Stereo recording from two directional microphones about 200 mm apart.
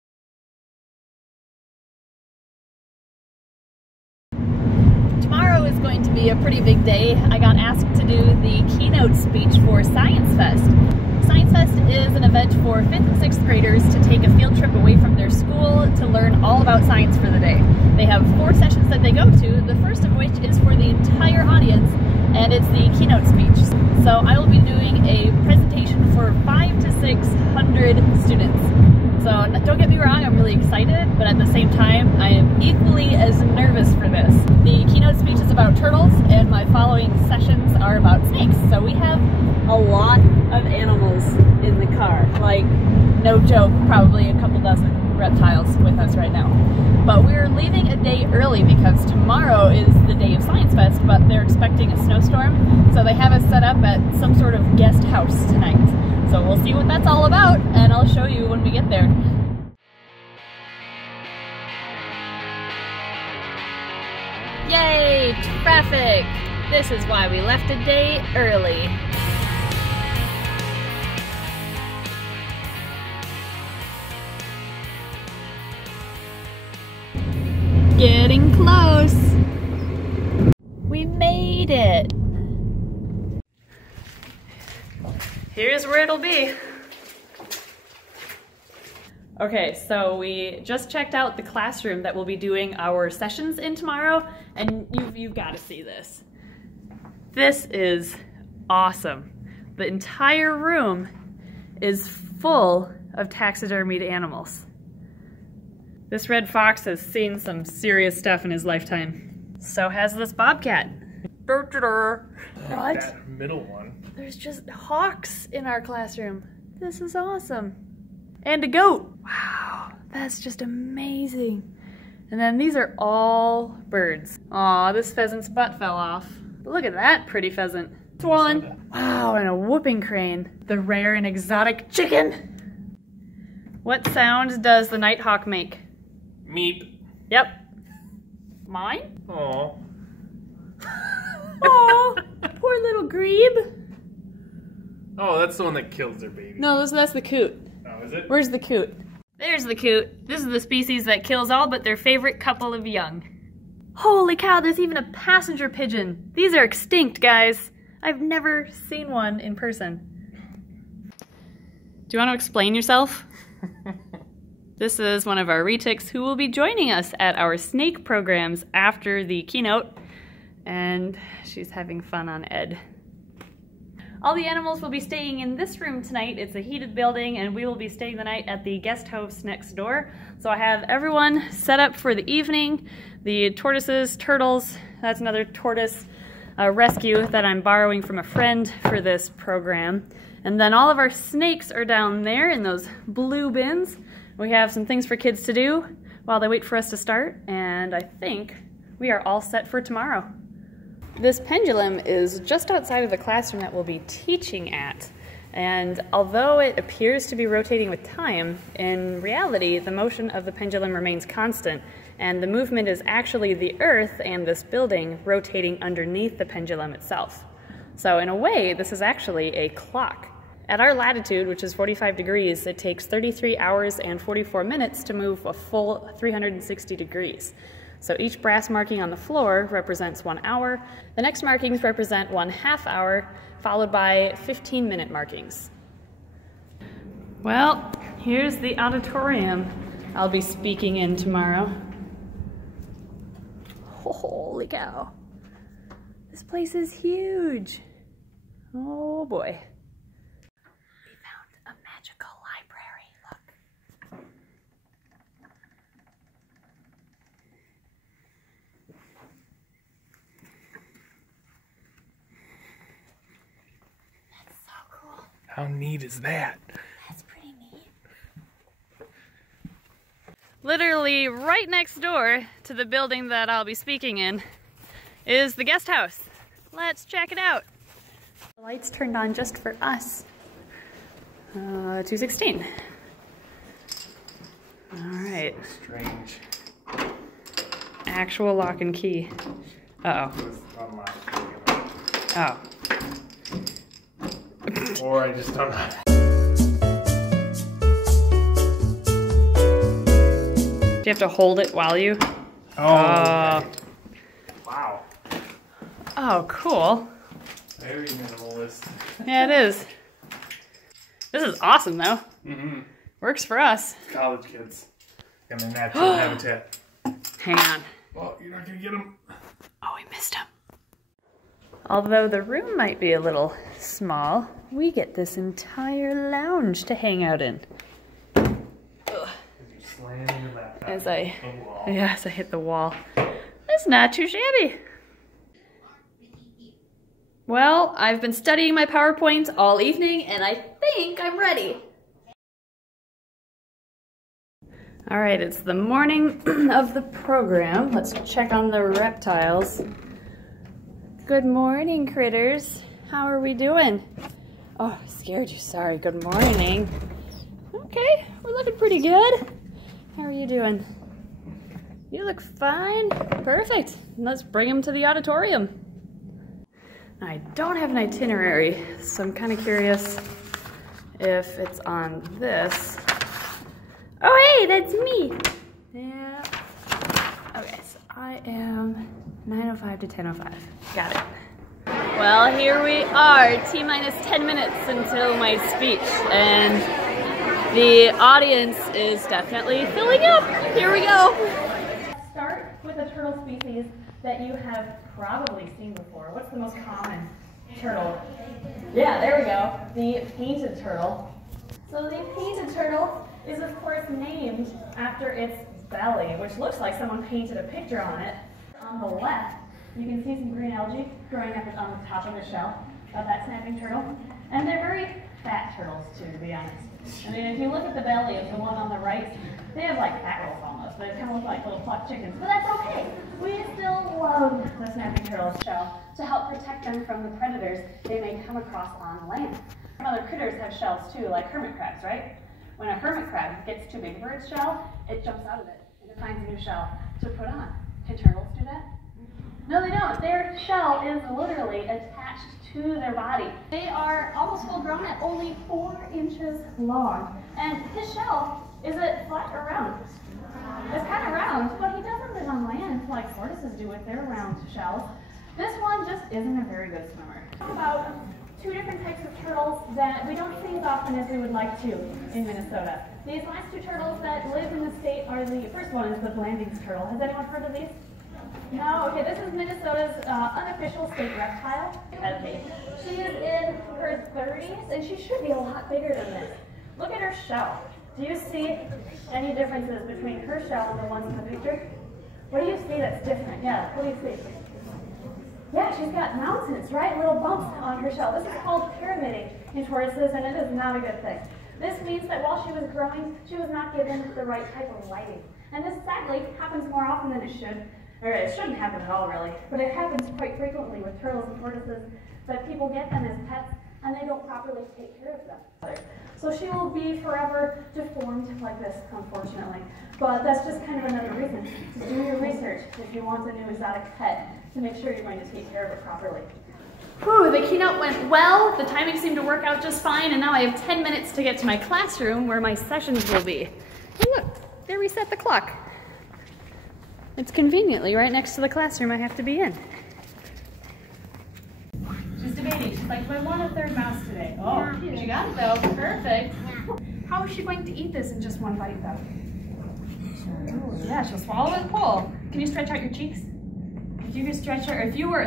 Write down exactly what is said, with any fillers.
Tomorrow is going to be a pretty big day. I got asked to do the keynote speech for Science Fest. Science Fest is an event for fifth and sixth graders to take a field trip away from their school to learn all about science for the day. They have four sessions that they go to, the first of which is for the entire audience, and it's the keynote speech. So I will be doing a presentation for five to six hundred students. So don't get me wrong, I'm really excited, but at the same time, I am equally as nervous for this. The keynote speech is about turtles, and my following sessions are about snakes. So we have a lot of animals in the car. Like, no joke, probably a couple dozen reptiles with us right now. But we're leaving a day early because tomorrow is the day of Science Fest, but they're expecting a snowstorm, so they have us set up at some sort of guest house tonight. So we'll see what that's all about, and I'll show you when we get there. Yay, traffic! This is why we left a day early. Getting close. We made it. Here's where it'll be. Okay, so we just checked out the classroom that we'll be doing our sessions in tomorrow, and you've, you've got to see this. This is awesome. The entire room is full of taxidermied animals. This red fox has seen some serious stuff in his lifetime. So has this bobcat. What? That middle one. There's just hawks in our classroom. This is awesome. And a goat. Wow, that's just amazing. And then these are all birds. Aw, this pheasant's butt fell off. But look at that pretty pheasant. It's one. Wow, and a whooping crane. The rare and exotic chicken. What sound does the nighthawk make? Meep. Yep. Mine? Aw. Aw, poor little grebe. Oh, that's the one that kills their baby. No, that's, that's the coot. Oh, is it? Where's the coot? There's the coot. This is the species that kills all but their favorite couple of young. Holy cow, there's even a passenger pigeon. These are extinct, guys. I've never seen one in person. Do you want to explain yourself? This is one of our retics who will be joining us at our snake programs after the keynote, and she's having fun on Ed. All the animals will be staying in this room tonight. It's a heated building, and we will be staying the night at the guest house next door. So I have everyone set up for the evening. The tortoises, turtles, that's another tortoise uh, rescue that I'm borrowing from a friend for this program. And then all of our snakes are down there in those blue bins. We have some things for kids to do while they wait for us to start, and I think we are all set for tomorrow. This pendulum is just outside of the classroom that we'll be teaching at, and although it appears to be rotating with time, in reality the motion of the pendulum remains constant, and the movement is actually the earth and this building rotating underneath the pendulum itself. So in a way, this is actually a clock. At our latitude, which is forty-five degrees, it takes thirty-three hours and forty-four minutes to move a full three hundred sixty degrees. So each brass marking on the floor represents one hour. The next markings represent one half hour, followed by fifteen minute markings. Well, here's the auditorium I'll be speaking in tomorrow. Holy cow. This place is huge. Oh boy. How neat is that? That's pretty neat. Literally right next door to the building that I'll be speaking in is the guest house. Let's check it out. The lights turned on just for us. Uh, two sixteen. All right. Strange. Actual lock and key. Uh oh. Oh. Or I just don't know. Do you have to hold it while you? Oh. Uh, okay. Wow. Oh, cool. Very minimalist. Yeah, it is. This is awesome, though. Mm-hmm. Works for us. College kids. And their natural habitat. Hang on. Well, you're not going to get them. Oh, we missed him. Although the room might be a little small, we get this entire lounge to hang out in. As I, yeah, as I hit the wall. That's not too shabby. Well, I've been studying my PowerPoints all evening, and I think I'm ready. All right, it's the morning of the program. Let's check on the reptiles. Good morning, critters. How are we doing? Oh, I scared you. Sorry. Good morning. Okay, we're looking pretty good. How are you doing? You look fine. Perfect. Let's bring him to the auditorium. I don't have an itinerary, so I'm kind of curious if it's on this. Oh, hey, that's me. Yeah. Okay, so I am nine oh five to ten oh five. Got it. Well, here we are, T minus ten minutes until my speech, and the audience is definitely filling up. Here we go. Let's start with a turtle species that you have probably seen before. What's the most common turtle? Yeah, there we go. The painted turtle. So the painted turtle is of course named after its belly, which looks like someone painted a picture on it. On the left, you can see some green algae growing up on the top of the shell of that snapping turtle. And they're very fat turtles too, to be honest. I mean, if you look at the belly of the one on the right, they have like fat rolls almost. They kind of look like little plucked chickens, but that's okay. We still love the snapping turtle's shell to help protect them from the predators they may come across on land. Some other critters have shells too, like hermit crabs, right? When a hermit crab gets too big for its shell, it jumps out of it and it finds a new shell to put on. Can turtles do that? No, they don't. Their shell is literally attached to their body. They are almost full grown at only four inches long. And his shell, is it flat or round? It's kind of round, but he doesn't live on land like tortoises do with their round shells. This one just isn't a very good swimmer. About two different types of turtles that we don't see as often as we would like to in Minnesota. These last two turtles that live in the state are the, first one is the Blandings turtle. Has anyone heard of these? No? Okay, this is Minnesota's uh, unofficial state reptile. Okay. She is in her thirties, and she should be a lot bigger than this. Look at her shell. Do you see any differences between her shell and the ones in the picture? What do you see that's different? Yeah, what do you see? Yeah, she's got mountains, right? Little bumps on her shell. This is called pyramiding in tortoises, and it is not a good thing. This means that while she was growing, she was not given the right type of lighting. And this sadly happens more often than it should. Or it shouldn't happen at all, really, but it happens quite frequently with turtles and tortoises, that people get them as pets and they don't properly take care of them. So she will be forever deformed like this, unfortunately. But that's just kind of another reason to do your research if you want a new exotic pet, to make sure you're going to take care of it properly. Whew, the keynote went well, the timing seemed to work out just fine, and now I have ten minutes to get to my classroom where my sessions will be. Hey look, they reset the clock. It's conveniently right next to the classroom I have to be in. She's debating. She's like, do I want a third mouse today? Oh, she got it though. Perfect. How is she going to eat this in just one bite though? Ooh, yeah, she'll swallow and pull. Can you stretch out your cheeks? If you could stretch out, if you were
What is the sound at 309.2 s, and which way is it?
Speech, centre (ahead or behind).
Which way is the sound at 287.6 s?
Centre (ahead or behind).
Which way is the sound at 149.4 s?
5° left (ahead or behind).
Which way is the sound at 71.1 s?
Centre (ahead or behind).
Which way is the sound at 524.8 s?
10° left (ahead or behind).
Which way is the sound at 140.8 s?
70° right (ahead or behind).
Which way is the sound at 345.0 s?
5° left (ahead or behind).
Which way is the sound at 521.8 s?
5° right (ahead or behind).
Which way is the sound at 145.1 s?
40° right (ahead or behind).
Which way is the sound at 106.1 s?
Centre (ahead or behind).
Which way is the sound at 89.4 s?
5° left (ahead or behind).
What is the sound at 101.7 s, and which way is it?
A woman's voice, 10° left (ahead or behind).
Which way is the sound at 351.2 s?
20° right (ahead or behind).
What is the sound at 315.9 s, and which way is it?
Speech, centre (ahead or behind).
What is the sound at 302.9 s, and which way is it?
Speech, 5° right (ahead or behind).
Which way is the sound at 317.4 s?
15° left (ahead or behind).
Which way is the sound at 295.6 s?
20° left (ahead or behind).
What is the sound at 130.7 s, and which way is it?
A woman's voice, centre (ahead or behind).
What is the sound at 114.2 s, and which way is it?
A woman's voice, 5° left (ahead or behind).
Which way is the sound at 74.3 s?
Centre (ahead or behind).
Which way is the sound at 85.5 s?
5° left (ahead or behind).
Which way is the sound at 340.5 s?
10° left (ahead or behind).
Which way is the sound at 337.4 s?
5° left (ahead or behind).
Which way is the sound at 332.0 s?
5° left (ahead or behind).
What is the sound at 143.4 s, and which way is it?
A woman's voice, 15° left (ahead or behind).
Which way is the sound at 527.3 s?
20° left (ahead or behind).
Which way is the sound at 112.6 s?
5° left (ahead or behind).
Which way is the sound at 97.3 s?
Centre (ahead or behind).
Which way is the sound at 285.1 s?
10° left (ahead or behind).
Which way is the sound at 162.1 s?
5° left (ahead or behind).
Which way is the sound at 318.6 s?
Centre (ahead or behind).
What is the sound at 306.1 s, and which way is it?
Speech, centre (ahead or behind).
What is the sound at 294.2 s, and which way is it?
Door, 5° left (ahead or behind).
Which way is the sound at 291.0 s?
5° right (ahead or behind).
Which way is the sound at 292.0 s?
5° right (ahead or behind).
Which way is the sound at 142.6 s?
10° left (ahead or behind).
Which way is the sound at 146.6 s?
20° left (ahead or behind).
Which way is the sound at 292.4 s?
5° left (ahead or behind).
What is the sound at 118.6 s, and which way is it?
A woman's voice, 5° left (ahead or behind).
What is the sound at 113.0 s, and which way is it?
Speech, 50° right (ahead or behind).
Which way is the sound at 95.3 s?
40° left (ahead or behind).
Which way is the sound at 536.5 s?
Centre (ahead or behind).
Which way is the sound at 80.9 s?
10° right (ahead or behind).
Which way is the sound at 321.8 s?
10° left (ahead or behind).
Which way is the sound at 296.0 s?
Centre (ahead or behind).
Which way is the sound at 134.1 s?
Centre (ahead or behind).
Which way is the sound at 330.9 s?
10° left (ahead or behind).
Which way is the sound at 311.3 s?
Centre (ahead or behind).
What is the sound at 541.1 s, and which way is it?
A woman's voice, 5° right (ahead or behind).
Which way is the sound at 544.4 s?
5° right (ahead or behind).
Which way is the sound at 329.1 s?
30° left (ahead or behind).